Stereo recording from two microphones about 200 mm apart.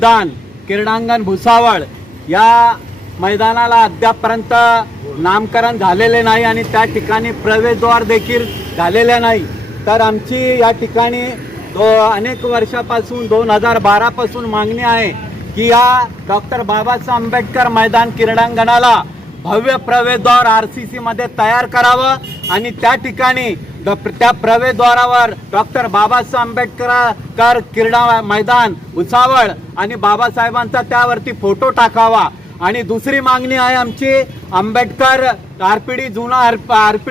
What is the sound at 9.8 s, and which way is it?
Speech, 15° left (ahead or behind).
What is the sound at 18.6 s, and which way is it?
A man's voice, centre (ahead or behind).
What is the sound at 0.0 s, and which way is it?
Speech, 5° left (ahead or behind).